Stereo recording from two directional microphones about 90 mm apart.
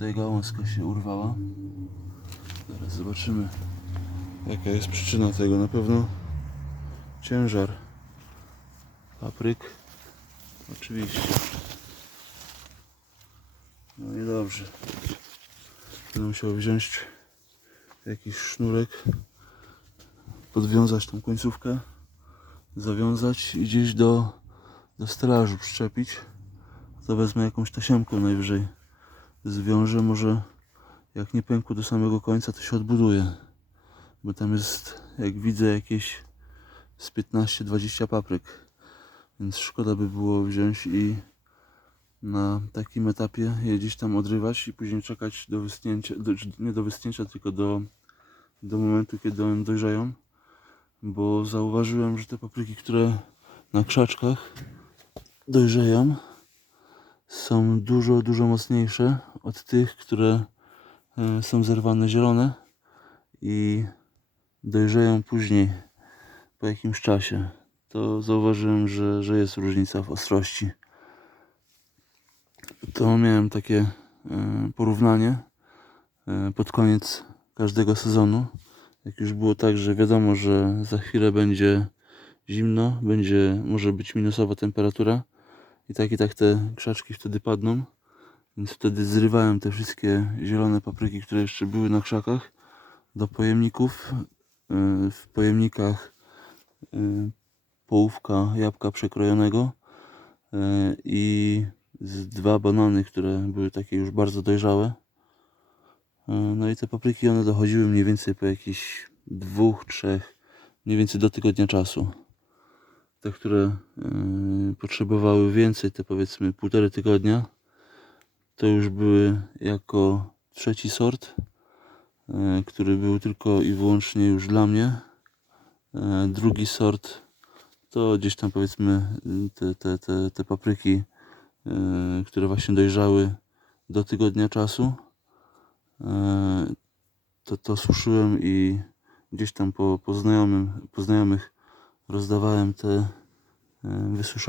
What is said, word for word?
Tutaj gałązka się urwała. Zaraz zobaczymy, jaka jest przyczyna tego. Na pewno ciężar papryk. Oczywiście. No i dobrze. Będę musiał wziąć jakiś sznurek, podwiązać tą końcówkę, zawiązać i gdzieś do, do stelażu przyczepić. To wezmę jakąś tasiemką najwyżej. Zwiążę, może jak nie pękło do samego końca, to się odbuduje. Bo tam jest, jak widzę, jakieś z piętnaście dwadzieścia papryk. Więc szkoda by było wziąć i na takim etapie je gdzieś tam odrywać i później czekać do wysnięcia, do, nie do wysnięcia, tylko do, do momentu, kiedy one dojrzeją. Bo zauważyłem, że te papryki, które na krzaczkach dojrzeją, są dużo, dużo mocniejsze od tych, które są zerwane zielone i dojrzeją później, po jakimś czasie. To zauważyłem, że, że jest różnica w ostrości. To miałem takie porównanie pod koniec każdego sezonu. Jak już było tak, że wiadomo, że za chwilę będzie zimno, będzie, może być minusowa temperatura i tak i tak te krzaczki wtedy padną. Więc wtedy zrywałem te wszystkie zielone papryki, które jeszcze były na krzakach, do pojemników. W pojemnikach połówka jabłka przekrojonego i z dwa banany, które były takie już bardzo dojrzałe. No i te papryki, one dochodziły mniej więcej po jakichś dwóch, trzech, mniej więcej do tygodnia czasu. Te, które y, potrzebowały więcej, te powiedzmy półtorej tygodnia, to już były jako trzeci sort, y, który był tylko i wyłącznie już dla mnie. Y, drugi sort to gdzieś tam powiedzmy te, te, te, te papryki, y, które właśnie dojrzały do tygodnia czasu. Y, to, to suszyłem i gdzieś tam po, po, znajomym, po znajomych rozdawałem te wysuszone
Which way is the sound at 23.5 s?
60° left (ahead or behind).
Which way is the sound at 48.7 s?
30° left (ahead or behind).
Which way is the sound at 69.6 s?
30° left (ahead or behind).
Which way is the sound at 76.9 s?
45° left (ahead or behind).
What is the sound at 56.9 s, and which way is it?
Speech, 50° left (ahead or behind).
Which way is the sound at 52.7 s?
60° left (ahead or behind).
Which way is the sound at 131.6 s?
75° left (ahead or behind).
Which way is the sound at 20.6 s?
50° left (ahead or behind).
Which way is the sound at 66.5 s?
30° left (ahead or behind).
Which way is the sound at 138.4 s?
30° left (ahead or behind).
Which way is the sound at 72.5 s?
45° left (ahead or behind).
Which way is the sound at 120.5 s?
50° left (ahead or behind).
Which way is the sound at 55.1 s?
60° left (ahead or behind).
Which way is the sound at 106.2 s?
70° left (ahead or behind).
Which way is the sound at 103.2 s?
20° left (ahead or behind).